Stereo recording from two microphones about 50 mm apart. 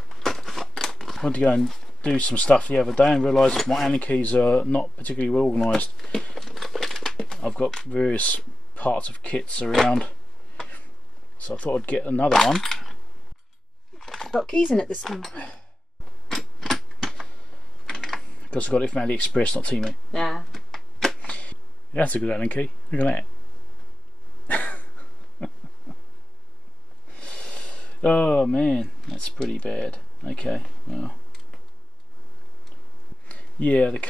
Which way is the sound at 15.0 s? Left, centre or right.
Centre.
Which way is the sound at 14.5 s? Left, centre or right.
Centre.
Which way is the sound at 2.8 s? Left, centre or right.
Centre.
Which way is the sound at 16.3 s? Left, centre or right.
Centre.